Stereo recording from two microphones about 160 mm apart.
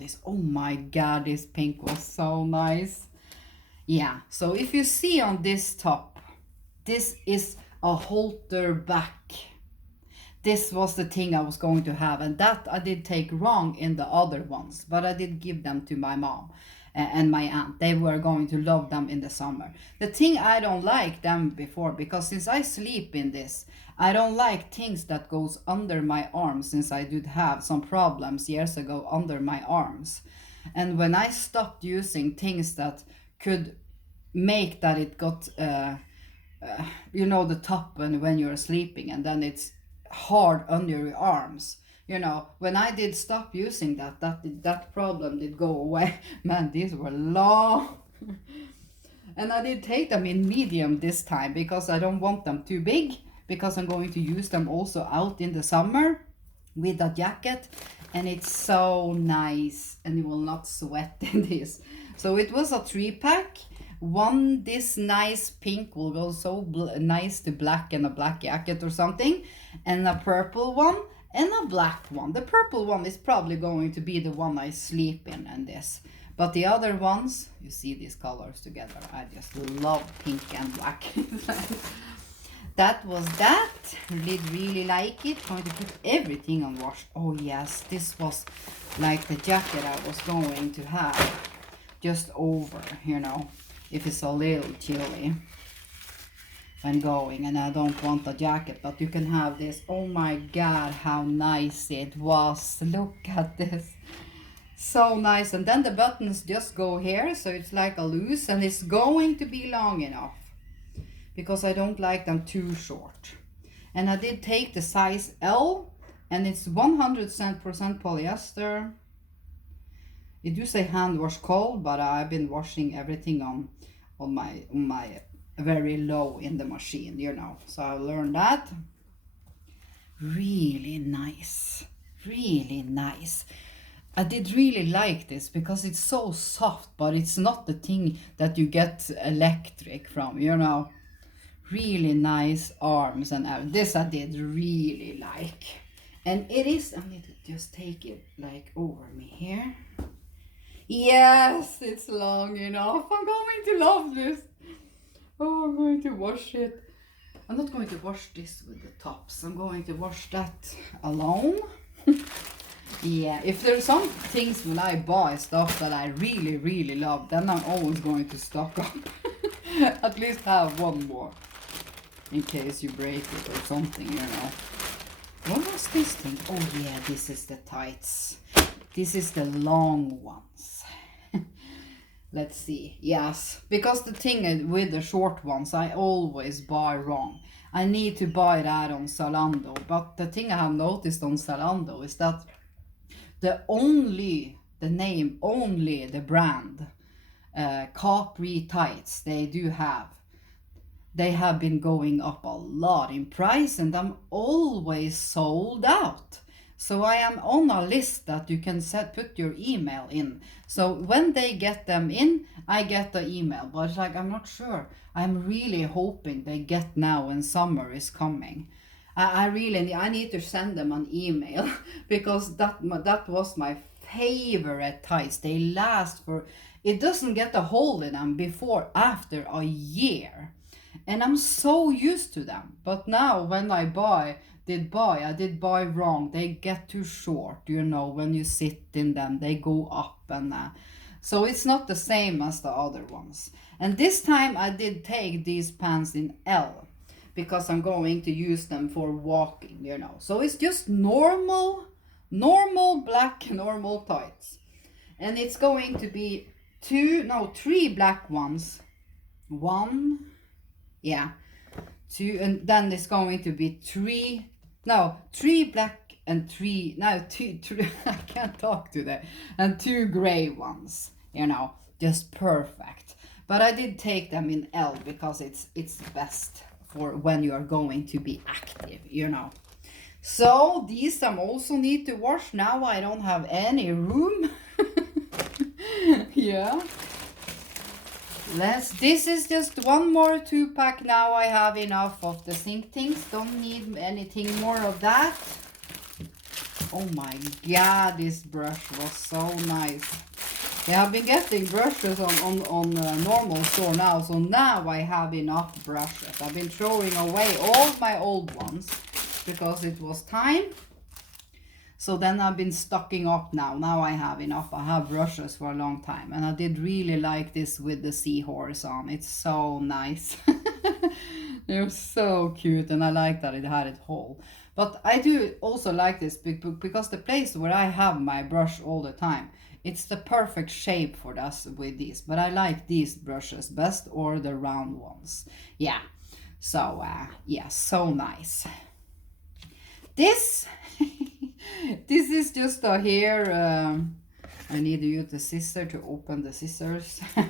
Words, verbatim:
this. Oh my god, this pink was so nice. Yeah, so if you see on this top, this is a halter back. This was the thing I was going to have, and that I did take wrong in the other ones, but I did give them to my mom and my aunt. They were going to love them in the summer. The thing I don't like them before, because since I sleep in this, I don't like things that goes under my arms, since I did have some problems years ago under my arms. And when I stopped using things that could make that it got, uh, uh, you know, the top when, when you're sleeping, and then it's hard under your arms. You know, when I did stop using that, that that problem did go away. Man, these were long. And I did take them in medium this time, because I don't want them too big, because I'm going to use them also out in the summer with a jacket. And it's so nice, and you will not sweat in this. So it was a three pack. One, this nice pink will go so nice to black and a black jacket or something, and a purple one and a black one. The purple one is probably going to be the one I sleep in and this, but the other ones, you see these colors together. I just love pink and black. That was that. I did really like it. Going to put everything on wash. Oh yes, this was like the jacket I was going to have just over, you know, if it's a little chilly when going and I don't want a jacket, but you can have this. Oh my god, how nice it was. Look at this. So nice. And then the buttons just go here, so it's like a loose, and it's going to be long enough, because I don't like them too short. And I did take the size L, and it's one hundred percent polyester. It do say hand wash cold, but I've been washing everything on on my on my very low in the machine, you know. So I learned that. Really nice, really nice. I did really like this because it's so soft, but it's not the thing that you get electric from, you know. Really nice arms, and this I did really like. And it is, I need to just take it like over me here. Yes, it's long enough. I'm going to love this. Oh, I'm going to wash it. I'm not going to wash this with the tops. I'm going to wash that alone. Yeah, if there's some things when I buy stuff that I really, really love, then I'm always going to stock up. At least have one more, in case you break it or something, you know. What was this thing? Oh yeah, this is the tights. This is the long ones. Let's see. Yes, because the thing with the short ones, I always buy wrong. I need to buy that on Zalando. But the thing I have noticed on Zalando is that the only, the name, only the brand, uh, Capri tights they do have, they have been going up a lot in price and I'm always sold out. So I am on a list that you can set, put your email in. So when they get them in, I get the email. But it's like, I'm not sure. I'm really hoping they get now when summer is coming. I, I really, I need to send them an email because that, that was my favorite tights. They last for, it doesn't get a hole in them before after a year. And I'm so used to them. But now when I buy, did buy, I did buy wrong. They get too short, you know, when you sit in them, they go up and uh, so it's not the same as the other ones. And this time I did take these pants in L because I'm going to use them for walking, you know. So it's just normal, normal black, normal tights. And it's going to be two, no, three black ones. One, yeah, two, and then it's going to be three, no, three black and three, no, two, three, I can't talk today, and two gray ones, you know, just perfect. But I did take them in L because it's it's best for when you are going to be active, you know. So these I also need to wash. Now I don't have any room. Yeah. Let's, this is just one more two pack. Now I have enough of the sink things. Don't need anything more of that. Oh my god, this brush was so nice. Yeah, I've been getting brushes on, on, on uh, normal store now. So now I have enough brushes. I've been throwing away all my old ones because it was time. So then I've been stocking up now. Now I have enough. I have brushes for a long time. And I did really like this with the seahorse on. It's so nice. They're so cute. And I like that it had it whole. But I do also like this because the place where I have my brush all the time, it's the perfect shape for us with these. But I like these brushes best, or the round ones. Yeah. So, uh, yeah, so nice. This... This is just a hair, um, I need to use the scissor to open the scissors.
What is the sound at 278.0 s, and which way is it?
Speech, 50° left (ahead or behind).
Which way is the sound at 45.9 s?
45° left (ahead or behind).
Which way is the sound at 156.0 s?
50° left (ahead or behind).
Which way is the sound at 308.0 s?
45° left (ahead or behind).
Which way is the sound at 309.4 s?
50° left (ahead or behind).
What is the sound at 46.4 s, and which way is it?
A woman's voice, 45° left (ahead or behind).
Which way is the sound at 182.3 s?
55° left (ahead or behind).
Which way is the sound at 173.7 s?
45° left (ahead or behind).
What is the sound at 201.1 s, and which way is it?
Speech, 40° left (ahead or behind).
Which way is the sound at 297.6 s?
45° left (ahead or behind).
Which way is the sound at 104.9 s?
45° left (ahead or behind).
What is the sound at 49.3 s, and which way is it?
A woman's voice, 55° left (ahead or behind).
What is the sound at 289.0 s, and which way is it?
Speech, 45° left (ahead or behind).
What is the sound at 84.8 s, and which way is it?
Speech, 45° left (ahead or behind).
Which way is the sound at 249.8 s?
50° left (ahead or behind).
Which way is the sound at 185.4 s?
40° left (ahead or behind).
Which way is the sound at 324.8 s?
40° left (ahead or behind).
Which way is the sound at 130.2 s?
45° left (ahead or behind).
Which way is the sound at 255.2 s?
55° left (ahead or behind).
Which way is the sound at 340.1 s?
45° left (ahead or behind).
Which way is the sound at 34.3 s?
45° left (ahead or behind).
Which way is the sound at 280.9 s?
45° left (ahead or behind).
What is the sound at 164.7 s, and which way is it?
A woman's voice, 40° left (ahead or behind).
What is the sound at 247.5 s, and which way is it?
Speech, 50° left (ahead or behind).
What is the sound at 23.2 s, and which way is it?
Speech, 45° left (ahead or behind).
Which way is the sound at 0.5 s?
45° left (ahead or behind).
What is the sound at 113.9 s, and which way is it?
A woman's voice, 45° left (ahead or behind).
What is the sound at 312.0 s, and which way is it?
Speech, 45° left (ahead or behind).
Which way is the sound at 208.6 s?
45° left (ahead or behind).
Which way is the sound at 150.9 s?
50° left (ahead or behind).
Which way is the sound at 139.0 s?
45° left (ahead or behind).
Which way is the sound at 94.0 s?
45° left (ahead or behind).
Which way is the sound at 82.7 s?
45° left (ahead or behind).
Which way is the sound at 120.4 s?
40° left (ahead or behind).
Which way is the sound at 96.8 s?
40° left (ahead or behind).